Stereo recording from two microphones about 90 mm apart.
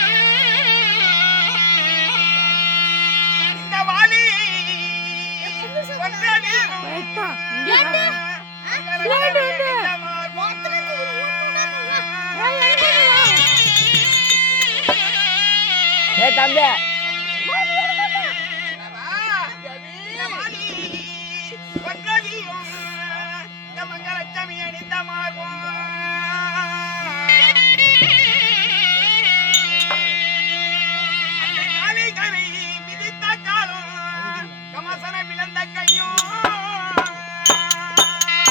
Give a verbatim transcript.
இந்த வாலி வந்தாடி ஏட்டா ஏட்டா ஏ தம்பி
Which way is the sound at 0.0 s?
30° left (ahead or behind).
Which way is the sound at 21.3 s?
5° right (ahead or behind).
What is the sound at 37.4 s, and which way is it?
Music, 40° left (ahead or behind).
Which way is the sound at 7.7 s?
65° left (ahead or behind).